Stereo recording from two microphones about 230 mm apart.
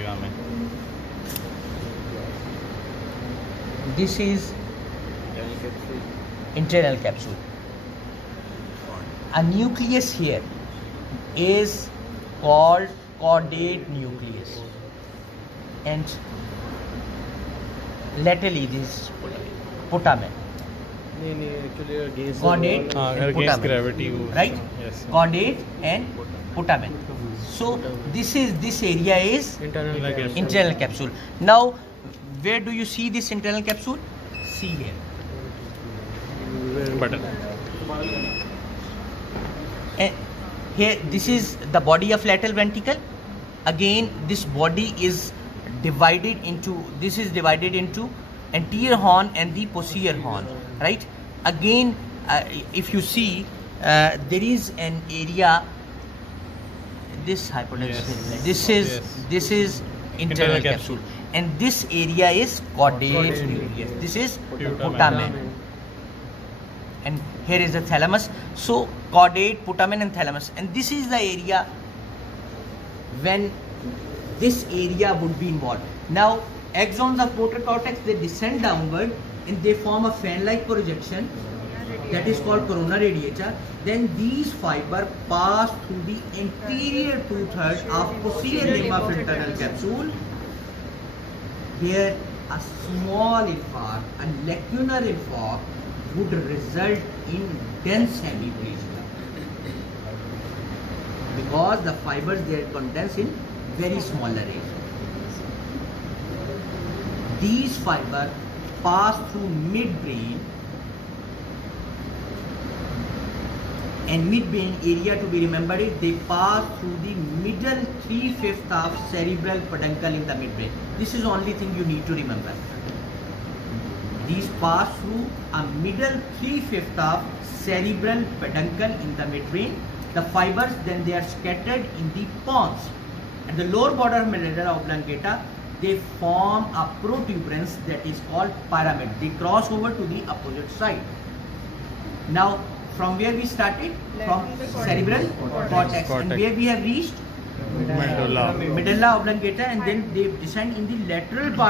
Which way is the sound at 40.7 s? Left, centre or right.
Centre.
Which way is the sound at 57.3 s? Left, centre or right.
Centre.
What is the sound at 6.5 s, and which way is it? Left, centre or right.
Speech, centre.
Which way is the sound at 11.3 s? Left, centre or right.
Centre.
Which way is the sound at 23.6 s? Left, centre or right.
Centre.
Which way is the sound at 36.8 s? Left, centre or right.
Centre.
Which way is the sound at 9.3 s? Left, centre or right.
Centre.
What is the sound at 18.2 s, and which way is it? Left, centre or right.
Speech, centre.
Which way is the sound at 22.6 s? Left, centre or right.
Centre.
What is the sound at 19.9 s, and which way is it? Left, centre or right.
Speech, centre.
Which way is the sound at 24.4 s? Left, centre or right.
Centre.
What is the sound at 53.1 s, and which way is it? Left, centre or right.
Speech, left.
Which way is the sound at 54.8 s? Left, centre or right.
Centre.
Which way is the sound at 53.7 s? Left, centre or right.
Centre.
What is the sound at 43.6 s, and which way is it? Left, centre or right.
A man's voice, centre.